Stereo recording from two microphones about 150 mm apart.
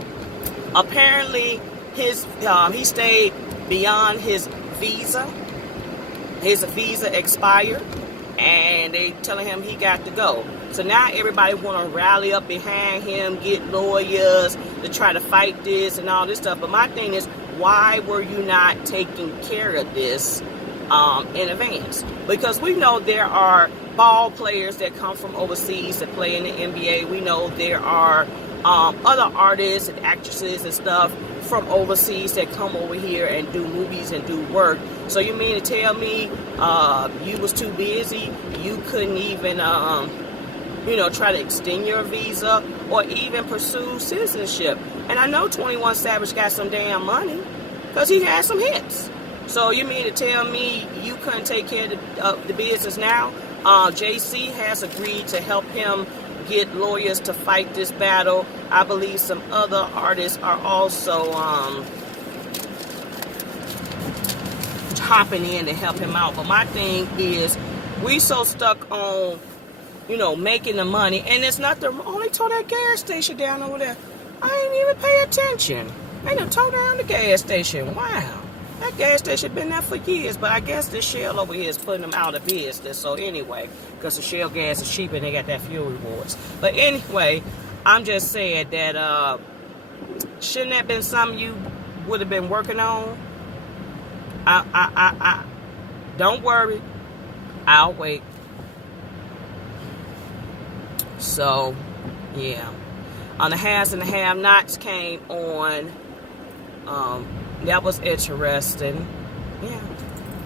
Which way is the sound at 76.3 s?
20° right (ahead or behind).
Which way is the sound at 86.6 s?
25° right (ahead or behind).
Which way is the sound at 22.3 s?
20° right (ahead or behind).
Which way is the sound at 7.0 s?
25° right (ahead or behind).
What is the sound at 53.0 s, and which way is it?
Speech, 25° right (ahead or behind).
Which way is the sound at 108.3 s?
25° right (ahead or behind).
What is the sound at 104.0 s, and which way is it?
Quack, 25° right (ahead or behind).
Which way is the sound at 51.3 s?
25° right (ahead or behind).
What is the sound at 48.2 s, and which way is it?
Speech, 25° right (ahead or behind).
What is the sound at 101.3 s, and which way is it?
Quack, 25° right (ahead or behind).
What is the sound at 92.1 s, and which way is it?
Quack, 25° right (ahead or behind).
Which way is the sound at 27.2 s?
20° right (ahead or behind).